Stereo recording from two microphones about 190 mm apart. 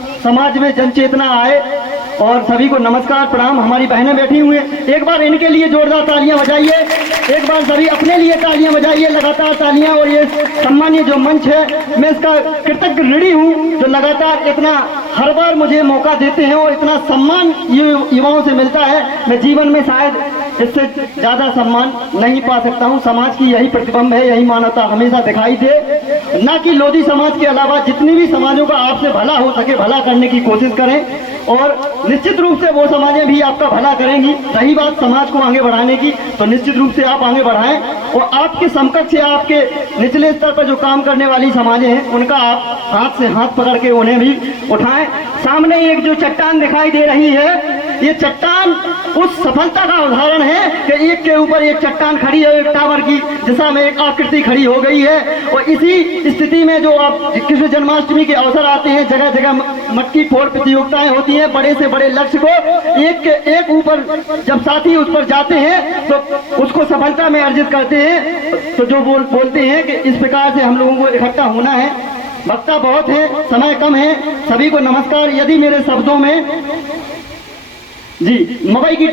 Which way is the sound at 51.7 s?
35° left (ahead or behind).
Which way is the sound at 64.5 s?
30° left (ahead or behind).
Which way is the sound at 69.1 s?
40° left (ahead or behind).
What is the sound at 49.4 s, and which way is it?
A man's voice, 30° left (ahead or behind).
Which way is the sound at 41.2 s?
35° left (ahead or behind).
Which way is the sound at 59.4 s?
35° left (ahead or behind).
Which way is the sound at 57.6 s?
35° left (ahead or behind).